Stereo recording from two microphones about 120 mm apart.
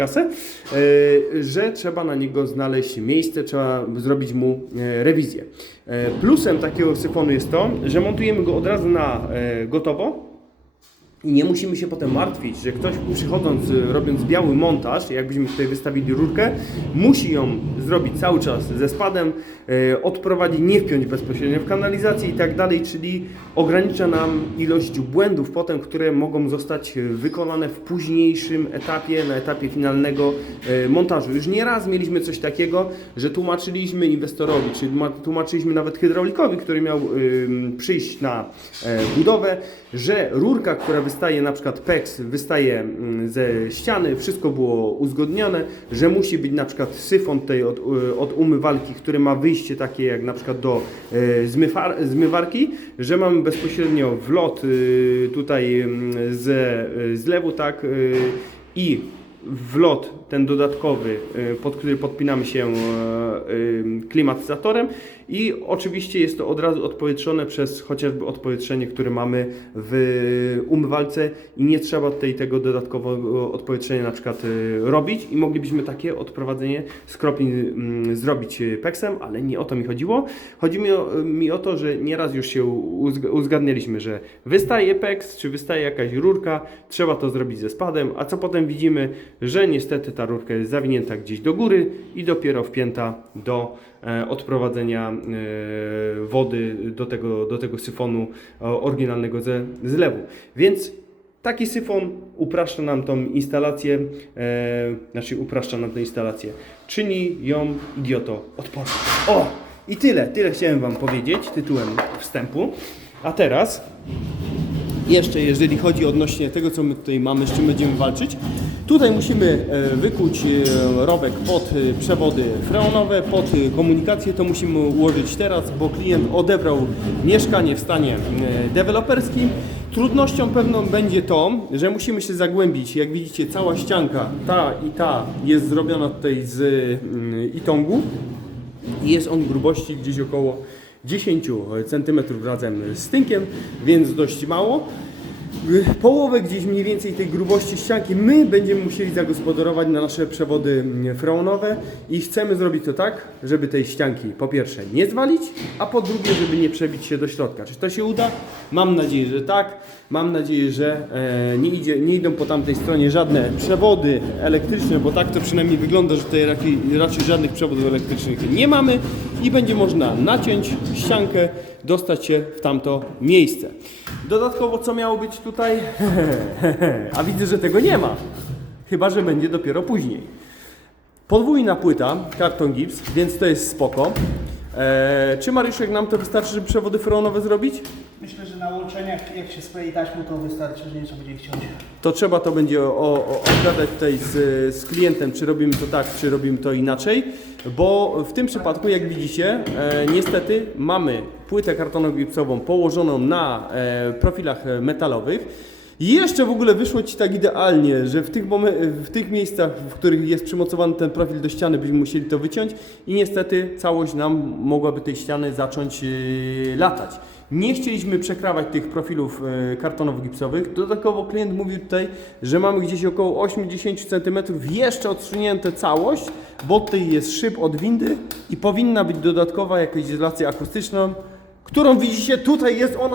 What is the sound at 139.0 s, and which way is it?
A man's voice, 45° left (ahead or behind).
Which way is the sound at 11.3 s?
25° left (ahead or behind).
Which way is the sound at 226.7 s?
35° left (ahead or behind).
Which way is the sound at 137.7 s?
20° left (ahead or behind).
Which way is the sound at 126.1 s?
35° left (ahead or behind).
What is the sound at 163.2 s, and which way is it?
A man's voice, 35° left (ahead or behind).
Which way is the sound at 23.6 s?
20° left (ahead or behind).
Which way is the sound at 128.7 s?
35° left (ahead or behind).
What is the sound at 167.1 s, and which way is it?
Speech, 70° left (ahead or behind).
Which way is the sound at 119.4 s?
35° left (ahead or behind).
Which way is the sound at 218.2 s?
30° left (ahead or behind).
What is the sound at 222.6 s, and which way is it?
A man's voice, 40° left (ahead or behind).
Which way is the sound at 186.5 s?
25° left (ahead or behind).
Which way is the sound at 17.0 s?
30° left (ahead or behind).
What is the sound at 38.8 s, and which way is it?
A man's voice, 30° left (ahead or behind).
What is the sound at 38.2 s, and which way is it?
Speech, 15° left (ahead or behind).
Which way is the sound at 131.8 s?
35° left (ahead or behind).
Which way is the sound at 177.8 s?
30° left (ahead or behind).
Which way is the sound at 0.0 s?
20° left (ahead or behind).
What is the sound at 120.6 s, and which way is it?
A man's voice, 55° left (ahead or behind).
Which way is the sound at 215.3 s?
30° left (ahead or behind).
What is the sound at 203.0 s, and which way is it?
Speech, 40° left (ahead or behind).